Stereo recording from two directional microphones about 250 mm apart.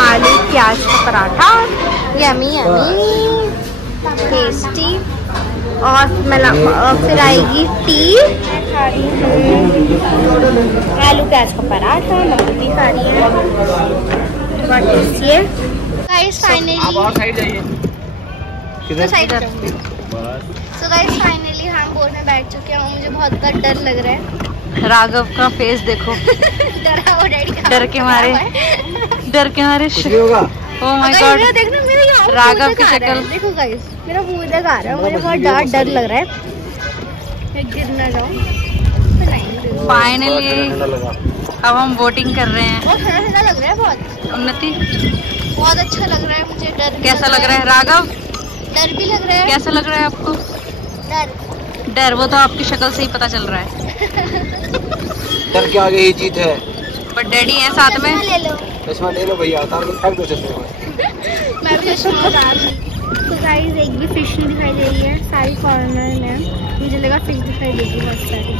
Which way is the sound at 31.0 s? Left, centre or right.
Right.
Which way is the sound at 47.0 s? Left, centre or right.
Centre.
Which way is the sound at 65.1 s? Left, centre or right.
Right.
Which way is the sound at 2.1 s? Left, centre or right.
Centre.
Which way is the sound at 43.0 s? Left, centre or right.
Right.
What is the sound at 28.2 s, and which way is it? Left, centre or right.
Speech, right.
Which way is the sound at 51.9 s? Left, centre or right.
Centre.